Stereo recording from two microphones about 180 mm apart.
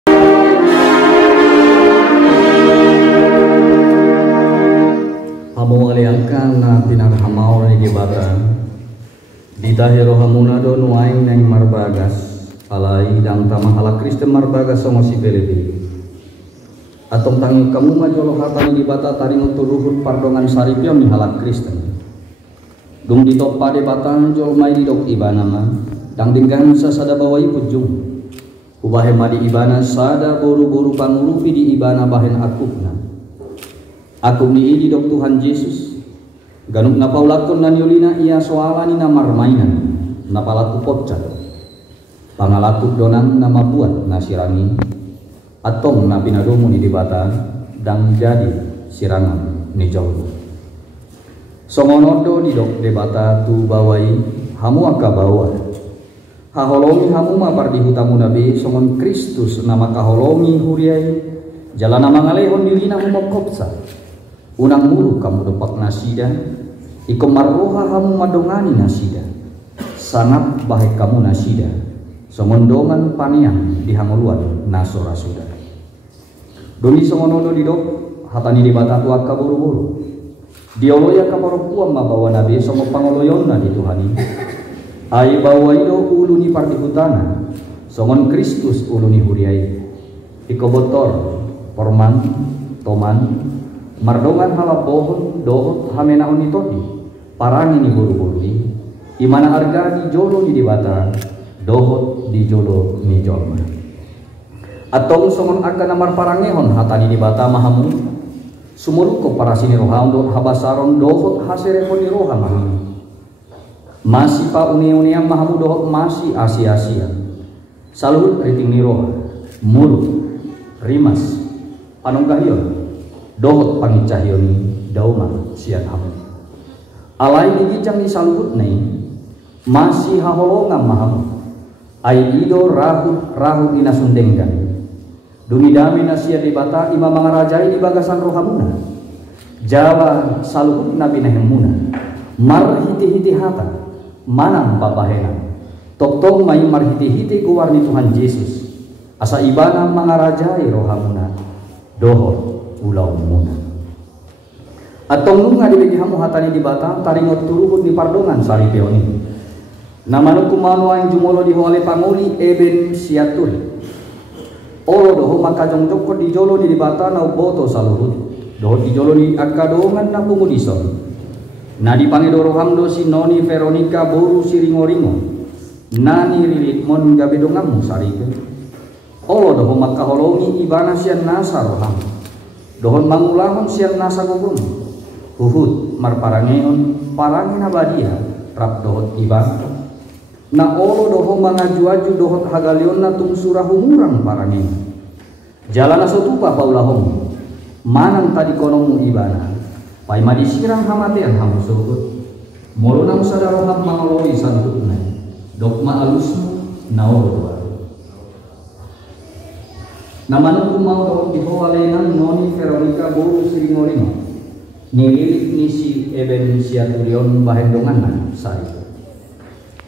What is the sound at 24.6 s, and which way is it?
A man's voice, 25° right (ahead or behind).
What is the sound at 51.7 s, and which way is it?
A man's voice, 10° right (ahead or behind).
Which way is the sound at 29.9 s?
25° right (ahead or behind).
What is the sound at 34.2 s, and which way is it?
A man's voice, 25° right (ahead or behind).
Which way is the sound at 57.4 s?
15° right (ahead or behind).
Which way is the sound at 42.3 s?
25° right (ahead or behind).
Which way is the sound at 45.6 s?
15° right (ahead or behind).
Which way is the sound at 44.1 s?
25° right (ahead or behind).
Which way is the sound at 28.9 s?
15° right (ahead or behind).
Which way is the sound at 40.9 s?
30° right (ahead or behind).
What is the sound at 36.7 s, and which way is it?
A man's voice, 25° right (ahead or behind).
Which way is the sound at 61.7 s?
10° right (ahead or behind).